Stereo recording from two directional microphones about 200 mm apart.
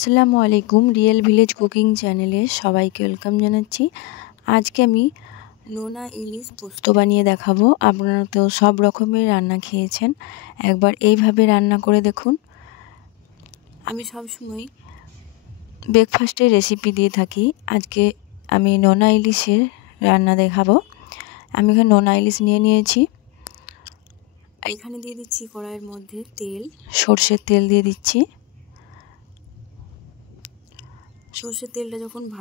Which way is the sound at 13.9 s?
Centre (ahead or behind).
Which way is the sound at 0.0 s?
60° left (ahead or behind).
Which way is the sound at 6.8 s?
60° left (ahead or behind).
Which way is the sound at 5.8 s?
Centre (ahead or behind).